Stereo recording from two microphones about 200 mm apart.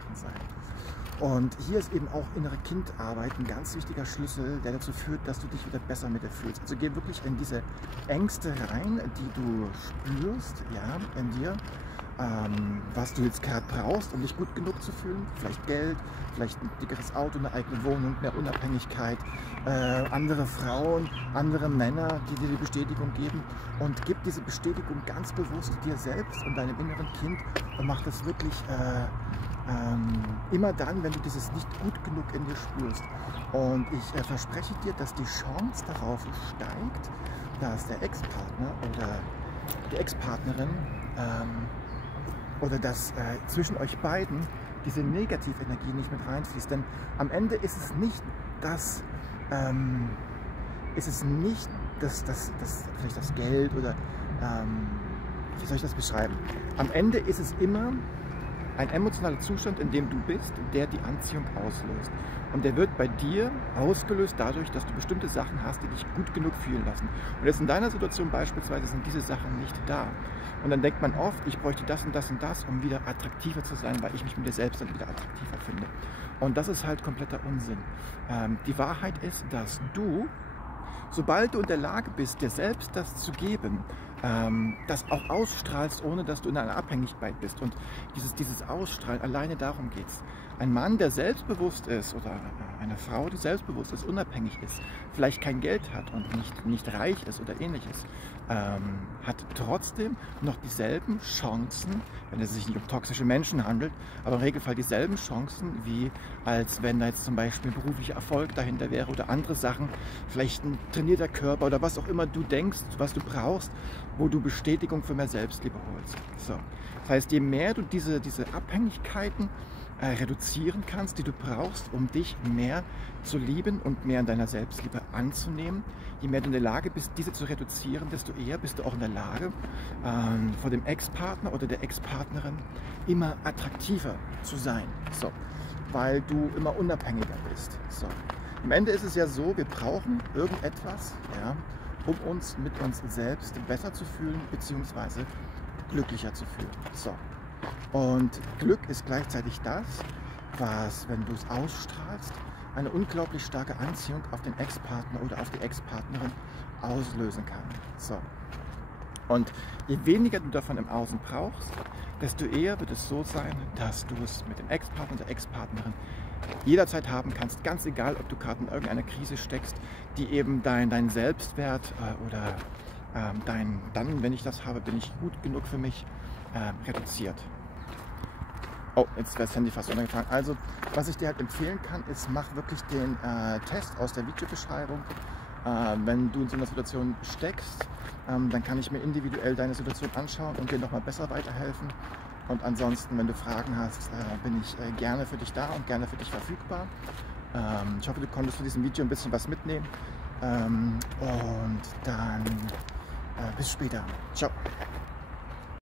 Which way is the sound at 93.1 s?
5° left (ahead or behind).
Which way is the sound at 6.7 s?
15° left (ahead or behind).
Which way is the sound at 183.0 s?
20° left (ahead or behind).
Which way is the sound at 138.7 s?
20° left (ahead or behind).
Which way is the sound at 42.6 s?
15° left (ahead or behind).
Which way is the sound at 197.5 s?
20° left (ahead or behind).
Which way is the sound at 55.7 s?
20° left (ahead or behind).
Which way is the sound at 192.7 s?
Centre (ahead or behind).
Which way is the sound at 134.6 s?
20° left (ahead or behind).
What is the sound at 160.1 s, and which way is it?
Speech, 10° left (ahead or behind).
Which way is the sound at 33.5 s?
15° left (ahead or behind).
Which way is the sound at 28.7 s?
15° left (ahead or behind).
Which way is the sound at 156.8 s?
20° left (ahead or behind).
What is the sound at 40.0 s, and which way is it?
Speech, 20° left (ahead or behind).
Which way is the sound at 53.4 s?
15° left (ahead or behind).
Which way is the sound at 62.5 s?
5° left (ahead or behind).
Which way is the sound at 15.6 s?
15° left (ahead or behind).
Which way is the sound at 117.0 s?
5° left (ahead or behind).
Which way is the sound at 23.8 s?
15° left (ahead or behind).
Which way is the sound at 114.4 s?
5° left (ahead or behind).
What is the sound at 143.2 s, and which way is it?
Speech, 20° left (ahead or behind).